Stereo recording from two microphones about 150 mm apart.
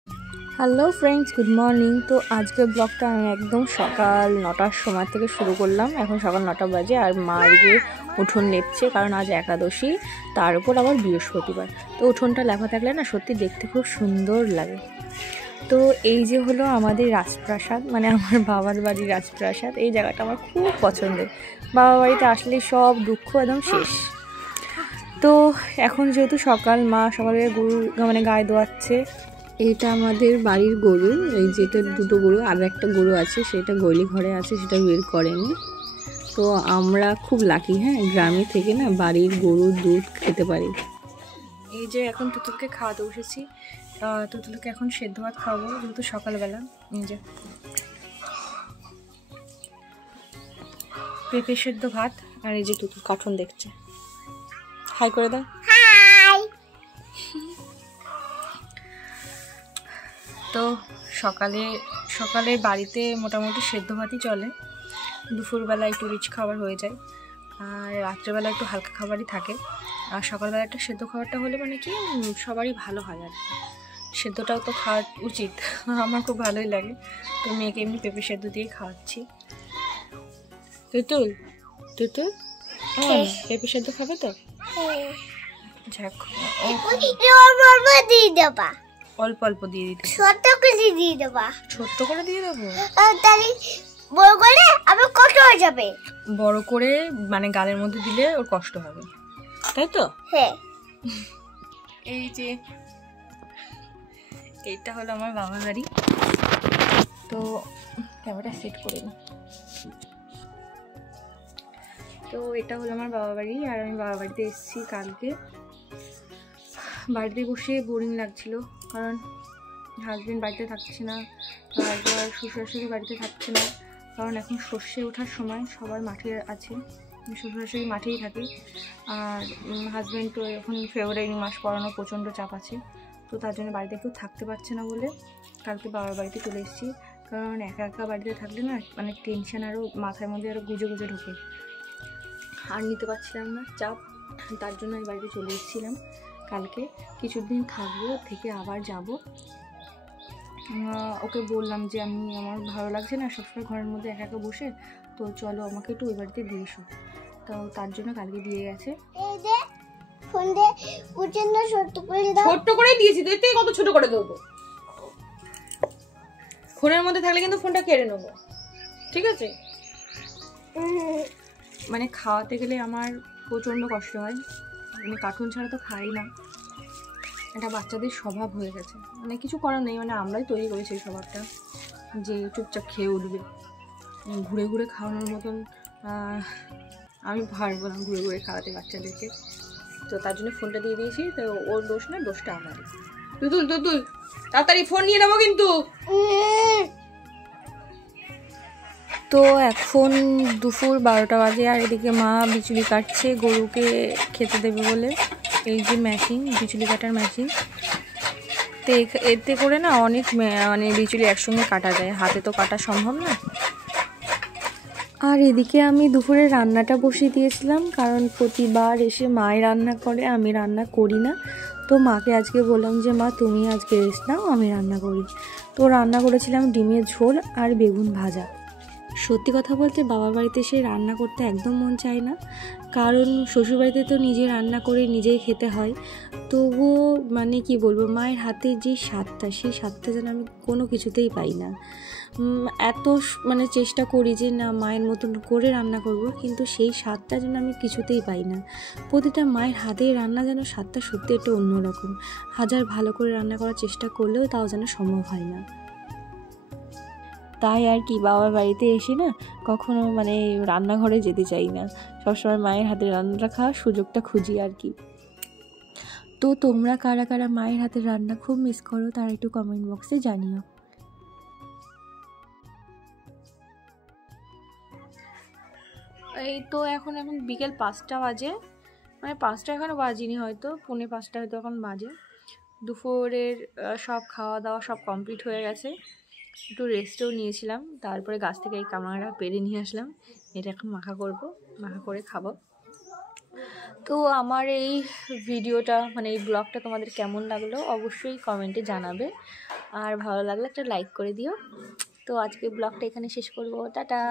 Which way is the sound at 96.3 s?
Centre (ahead or behind).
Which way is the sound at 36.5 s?
10° right (ahead or behind).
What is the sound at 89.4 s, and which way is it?
Speech, 15° left (ahead or behind).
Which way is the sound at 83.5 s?
45° left (ahead or behind).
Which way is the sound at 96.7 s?
15° left (ahead or behind).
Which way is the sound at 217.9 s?
5° right (ahead or behind).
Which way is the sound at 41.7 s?
Centre (ahead or behind).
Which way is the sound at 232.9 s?
40° right (ahead or behind).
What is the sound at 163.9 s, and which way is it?
Speech, centre (ahead or behind).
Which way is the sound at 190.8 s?
Centre (ahead or behind).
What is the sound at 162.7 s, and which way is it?
Speech, 5° right (ahead or behind).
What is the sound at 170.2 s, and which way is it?
Chirp, 10° right (ahead or behind).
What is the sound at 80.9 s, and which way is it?
Speech, 30° left (ahead or behind).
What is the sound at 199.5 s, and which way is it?
Speech, 15° right (ahead or behind).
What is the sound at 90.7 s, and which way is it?
A child's voice, 5° right (ahead or behind).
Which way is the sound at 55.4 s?
5° left (ahead or behind).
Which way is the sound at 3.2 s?
5° right (ahead or behind).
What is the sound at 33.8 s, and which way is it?
Speech, 10° right (ahead or behind).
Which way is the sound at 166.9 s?
30° left (ahead or behind).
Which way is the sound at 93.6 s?
20° right (ahead or behind).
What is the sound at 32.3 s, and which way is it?
Speech, 20° right (ahead or behind).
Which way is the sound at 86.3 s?
30° right (ahead or behind).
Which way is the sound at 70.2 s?
Centre (ahead or behind).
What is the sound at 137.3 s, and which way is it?
Speech, 5° left (ahead or behind).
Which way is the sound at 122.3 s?
10° left (ahead or behind).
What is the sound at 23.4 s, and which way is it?
Speech, 15° right (ahead or behind).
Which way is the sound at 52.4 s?
35° left (ahead or behind).